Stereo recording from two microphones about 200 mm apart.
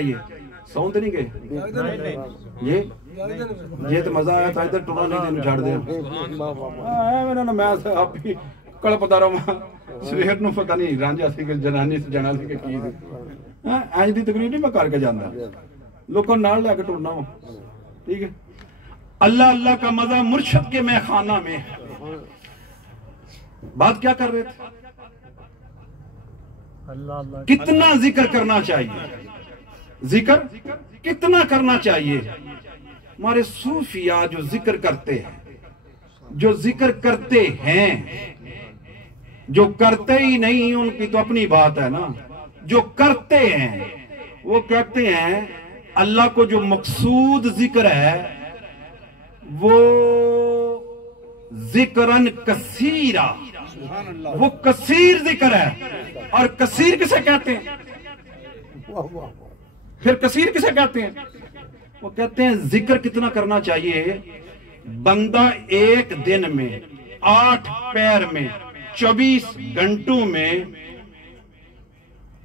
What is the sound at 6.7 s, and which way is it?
A man's voice, 40° right (ahead or behind).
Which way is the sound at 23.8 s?
40° right (ahead or behind).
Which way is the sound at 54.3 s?
45° right (ahead or behind).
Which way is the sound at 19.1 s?
45° right (ahead or behind).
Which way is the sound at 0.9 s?
45° right (ahead or behind).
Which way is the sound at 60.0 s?
40° right (ahead or behind).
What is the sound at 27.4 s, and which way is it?
A man's voice, 45° right (ahead or behind).